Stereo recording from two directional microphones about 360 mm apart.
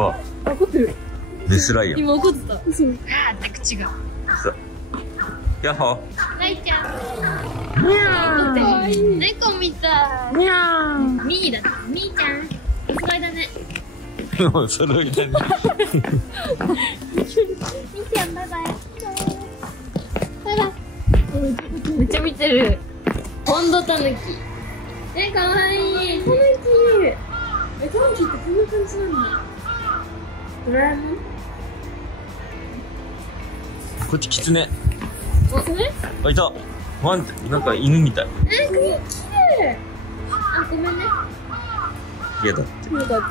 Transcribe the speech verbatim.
あ、怒ってる。メスライオン。今怒ってた。そう。あーって口が。そう。やっほー。ライちゃん。にゃー。猫みたい。にゃー。ミーだ。ミーちゃん。お揃いだね。お揃いだね。ミーちゃんバイバイ。バイバイ。めっちゃ見てる。ポンドタヌキ。え、かわいい。タヌキ。え、タヌキってこんな感じなんだ。ドラえもん。こっちキツネ。キツネ？あ、いた。ワンって、なんか犬みたい。え、きれい。あ、ごめんね。嫌だって。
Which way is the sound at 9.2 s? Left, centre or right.
Right.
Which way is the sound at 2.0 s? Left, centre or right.
Right.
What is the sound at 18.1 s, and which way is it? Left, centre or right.
Speech, centre.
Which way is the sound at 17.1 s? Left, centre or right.
Centre.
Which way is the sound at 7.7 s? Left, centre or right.
Centre.